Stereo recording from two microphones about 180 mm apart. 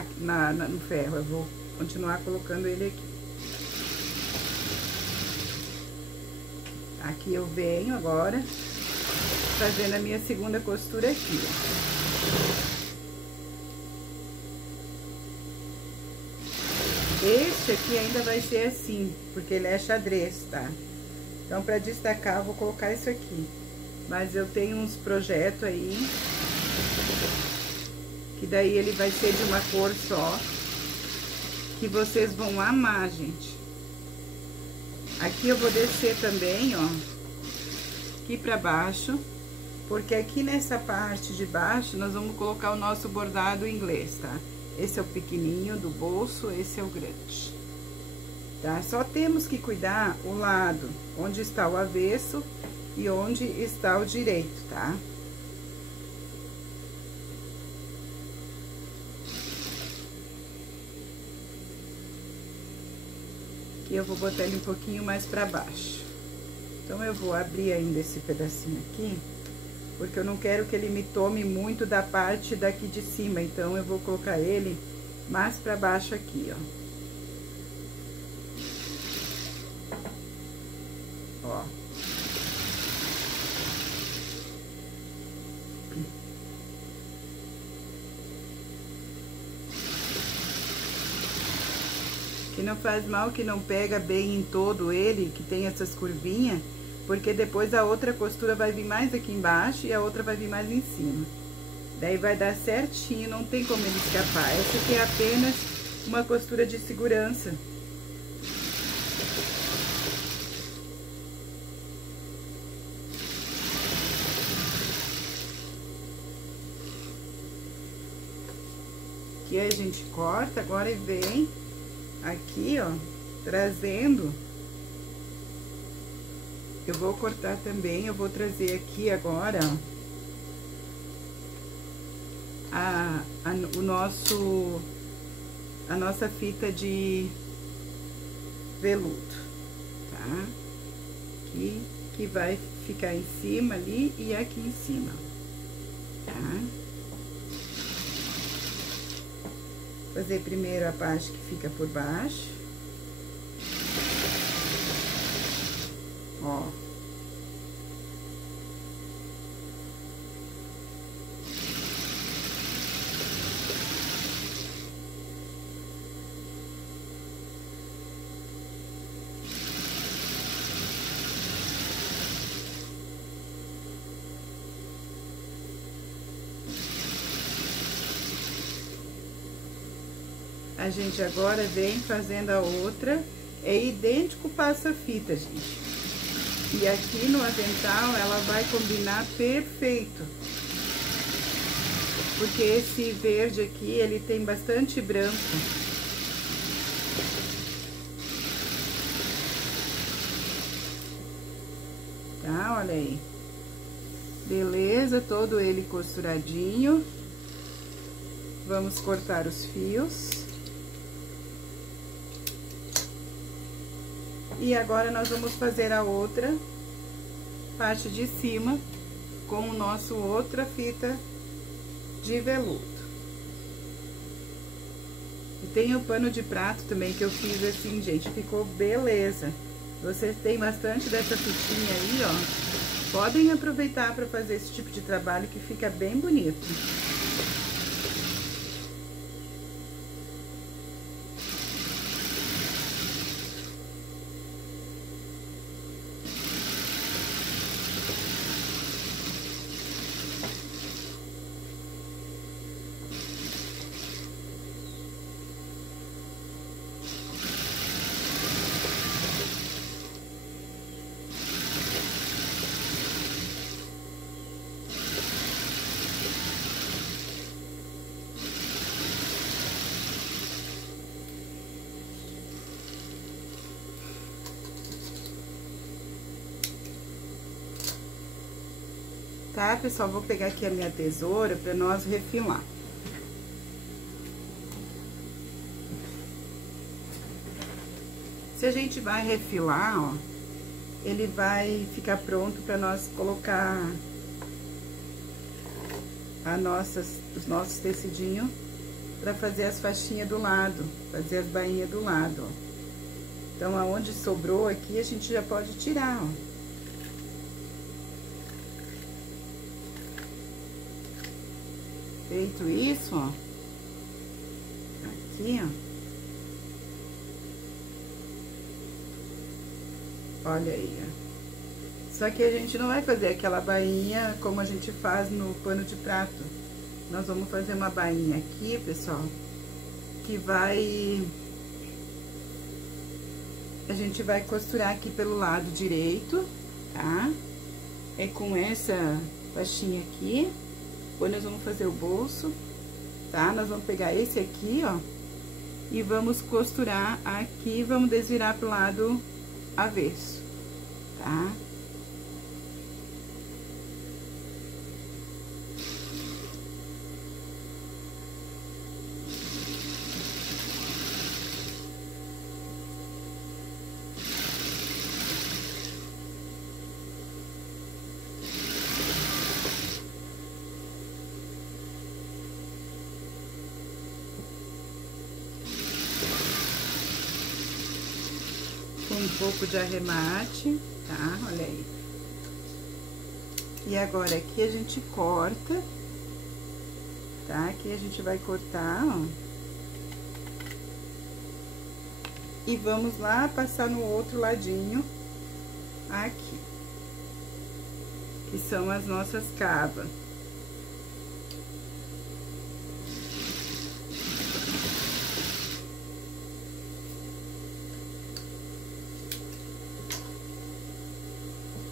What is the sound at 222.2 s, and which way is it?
Speech, 15° left (ahead or behind).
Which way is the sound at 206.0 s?
15° left (ahead or behind).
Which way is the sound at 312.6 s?
25° left (ahead or behind).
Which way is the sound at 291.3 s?
15° left (ahead or behind).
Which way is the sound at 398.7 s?
5° left (ahead or behind).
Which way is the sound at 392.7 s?
20° left (ahead or behind).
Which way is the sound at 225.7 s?
5° left (ahead or behind).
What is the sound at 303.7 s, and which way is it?
Speech, 15° left (ahead or behind).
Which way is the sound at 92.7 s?
10° left (ahead or behind).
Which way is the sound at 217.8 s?
10° left (ahead or behind).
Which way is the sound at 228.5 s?
10° left (ahead or behind).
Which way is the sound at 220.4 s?
15° left (ahead or behind).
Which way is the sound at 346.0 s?
10° left (ahead or behind).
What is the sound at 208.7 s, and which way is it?
Speech, 10° left (ahead or behind).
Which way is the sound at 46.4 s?
15° left (ahead or behind).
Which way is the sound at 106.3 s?
5° left (ahead or behind).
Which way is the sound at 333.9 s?
15° left (ahead or behind).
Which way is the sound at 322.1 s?
15° left (ahead or behind).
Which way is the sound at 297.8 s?
15° left (ahead or behind).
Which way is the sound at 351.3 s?
15° left (ahead or behind).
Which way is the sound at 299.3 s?
15° left (ahead or behind).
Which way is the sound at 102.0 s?
10° left (ahead or behind).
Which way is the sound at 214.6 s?
15° left (ahead or behind).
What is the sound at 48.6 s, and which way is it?
Speech, 15° left (ahead or behind).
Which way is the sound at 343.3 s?
20° left (ahead or behind).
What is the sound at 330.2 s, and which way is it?
Speech, 15° left (ahead or behind).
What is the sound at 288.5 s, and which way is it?
A woman's voice, 10° left (ahead or behind).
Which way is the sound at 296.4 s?
15° left (ahead or behind).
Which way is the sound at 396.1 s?
15° left (ahead or behind).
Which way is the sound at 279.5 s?
15° left (ahead or behind).